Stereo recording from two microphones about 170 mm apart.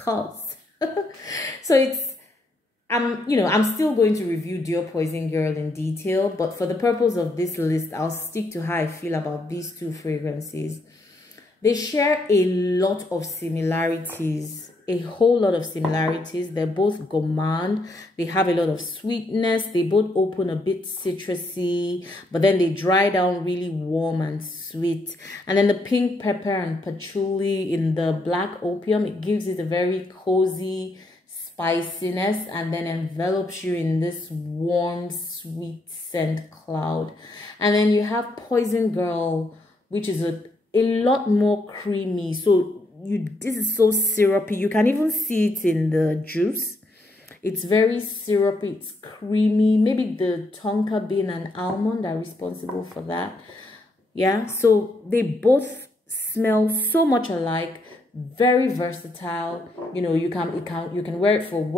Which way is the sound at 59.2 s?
10° left (ahead or behind).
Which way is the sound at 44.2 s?
15° left (ahead or behind).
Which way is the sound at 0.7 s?
20° left (ahead or behind).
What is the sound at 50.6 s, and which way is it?
Speech, 25° left (ahead or behind).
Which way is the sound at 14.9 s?
30° left (ahead or behind).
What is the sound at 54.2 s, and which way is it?
Speech, 20° left (ahead or behind).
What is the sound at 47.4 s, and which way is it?
Speech, 20° left (ahead or behind).